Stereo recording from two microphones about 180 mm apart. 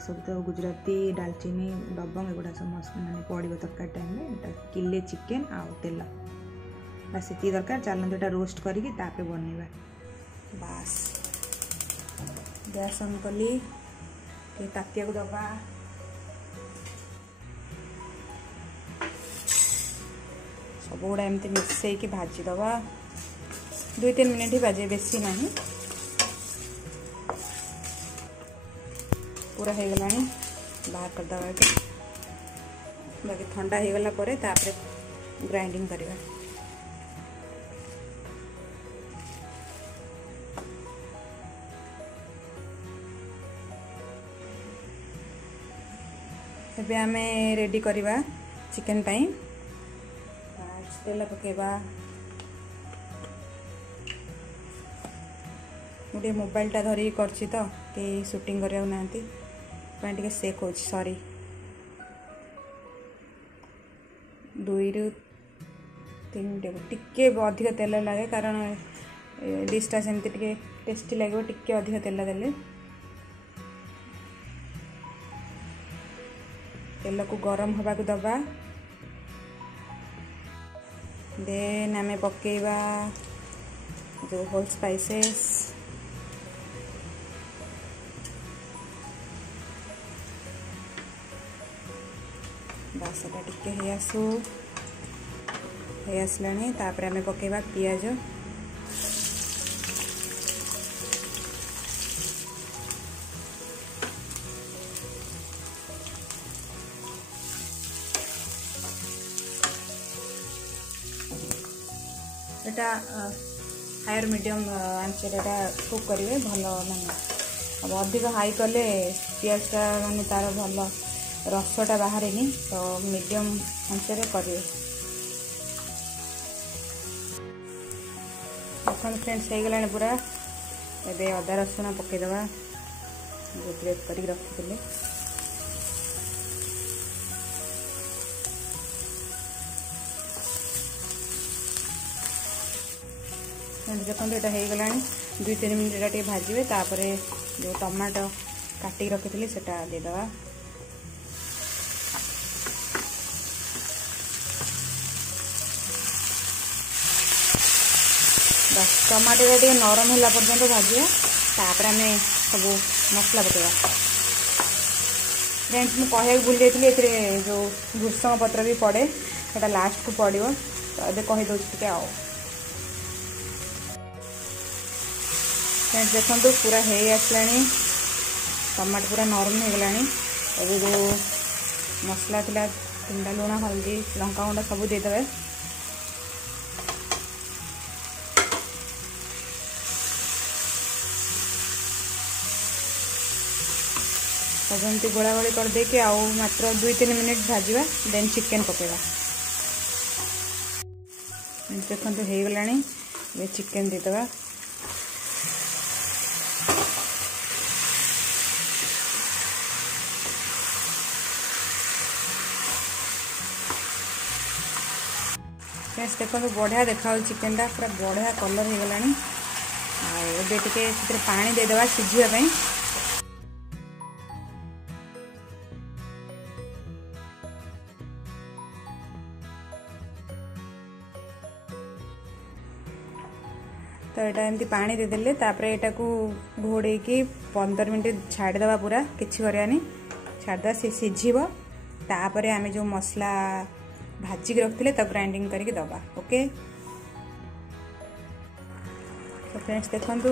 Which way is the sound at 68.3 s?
5° left (ahead or behind).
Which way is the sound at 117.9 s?
Centre (ahead or behind).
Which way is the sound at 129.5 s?
Centre (ahead or behind).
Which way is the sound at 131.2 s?
5° left (ahead or behind).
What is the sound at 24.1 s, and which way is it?
Speech, 5° left (ahead or behind).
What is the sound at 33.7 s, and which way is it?
Speech, centre (ahead or behind).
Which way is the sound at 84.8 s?
5° left (ahead or behind).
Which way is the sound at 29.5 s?
10° left (ahead or behind).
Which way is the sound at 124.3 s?
10° left (ahead or behind).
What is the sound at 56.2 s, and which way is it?
A woman's voice, 5° left (ahead or behind).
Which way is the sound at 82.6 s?
25° left (ahead or behind).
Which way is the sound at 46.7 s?
5° left (ahead or behind).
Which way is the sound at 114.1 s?
Centre (ahead or behind).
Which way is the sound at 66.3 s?
Centre (ahead or behind).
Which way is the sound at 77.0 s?
5° left (ahead or behind).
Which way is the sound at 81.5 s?
5° left (ahead or behind).